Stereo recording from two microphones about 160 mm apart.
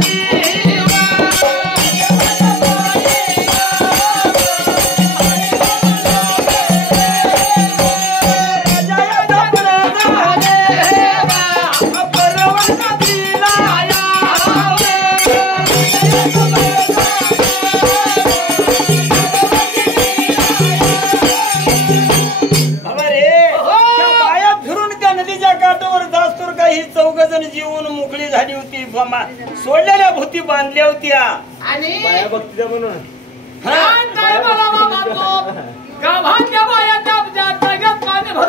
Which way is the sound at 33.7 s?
15° left (ahead or behind).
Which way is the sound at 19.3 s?
10° right (ahead or behind).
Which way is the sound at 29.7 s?
5° left (ahead or behind).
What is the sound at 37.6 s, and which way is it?
Music, 10° left (ahead or behind).